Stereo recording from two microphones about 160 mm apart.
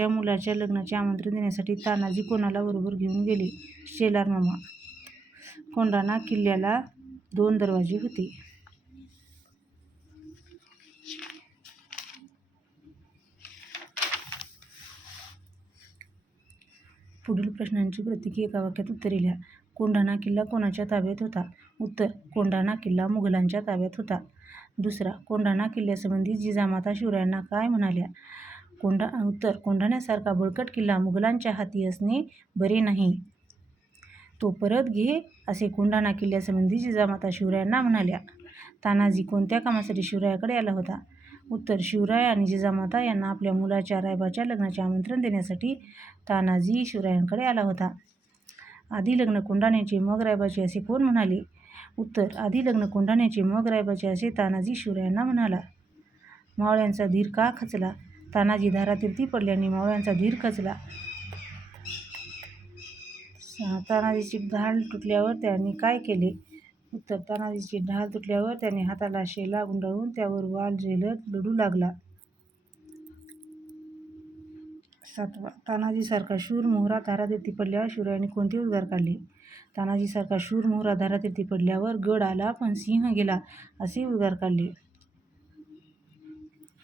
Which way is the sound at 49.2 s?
5° right (ahead or behind).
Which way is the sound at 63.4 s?
20° right (ahead or behind).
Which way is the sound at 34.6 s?
15° right (ahead or behind).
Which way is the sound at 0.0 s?
10° right (ahead or behind).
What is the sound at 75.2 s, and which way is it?
A woman's voice, 30° right (ahead or behind).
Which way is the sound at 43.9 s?
Centre (ahead or behind).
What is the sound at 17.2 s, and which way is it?
Speech, centre (ahead or behind).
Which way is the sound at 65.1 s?
10° right (ahead or behind).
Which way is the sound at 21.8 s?
15° right (ahead or behind).